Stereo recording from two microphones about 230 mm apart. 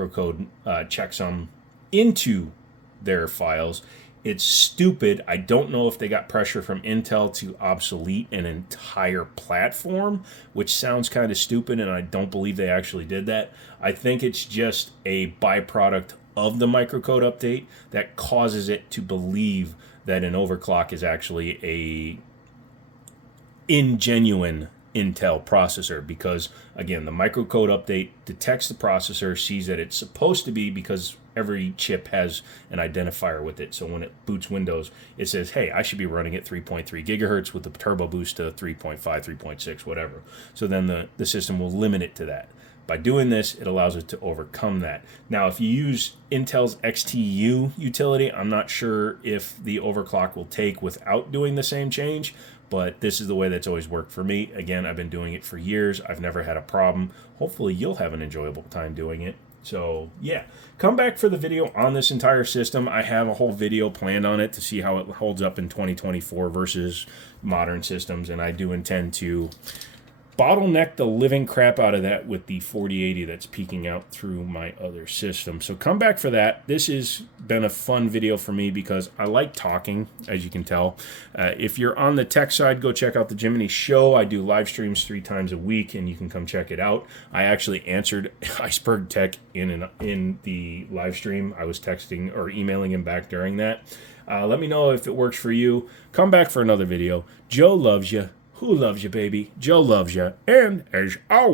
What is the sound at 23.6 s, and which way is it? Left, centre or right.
Speech, right.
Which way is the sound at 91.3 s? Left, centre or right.
Right.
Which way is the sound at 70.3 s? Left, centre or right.
Right.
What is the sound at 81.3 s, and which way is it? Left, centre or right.
Speech, right.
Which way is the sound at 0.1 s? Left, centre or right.
Right.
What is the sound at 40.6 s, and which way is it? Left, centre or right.
Speech, right.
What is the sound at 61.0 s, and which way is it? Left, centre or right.
Speech, right.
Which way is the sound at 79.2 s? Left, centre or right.
Right.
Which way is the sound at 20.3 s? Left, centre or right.
Right.